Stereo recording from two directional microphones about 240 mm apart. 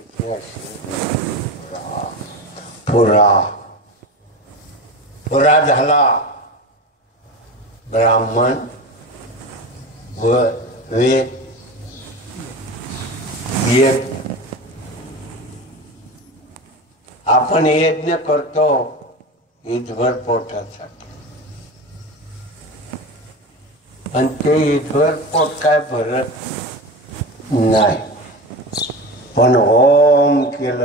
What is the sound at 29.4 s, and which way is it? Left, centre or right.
Speech, left.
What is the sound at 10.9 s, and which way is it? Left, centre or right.
A man's voice, left.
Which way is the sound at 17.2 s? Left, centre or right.
Left.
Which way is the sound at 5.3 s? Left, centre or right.
Left.